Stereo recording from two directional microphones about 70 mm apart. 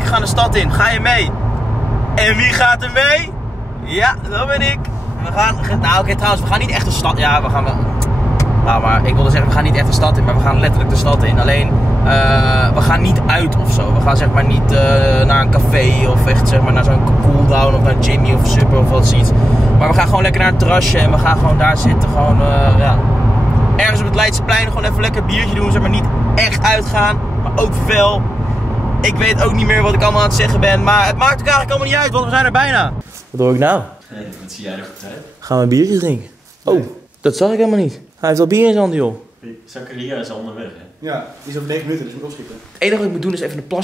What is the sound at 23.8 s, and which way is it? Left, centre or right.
Speech, centre.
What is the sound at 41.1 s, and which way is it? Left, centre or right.
Speech, right.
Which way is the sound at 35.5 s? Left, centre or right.
Right.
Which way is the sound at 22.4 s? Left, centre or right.
Centre.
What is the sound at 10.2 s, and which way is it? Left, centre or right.
Speech, centre.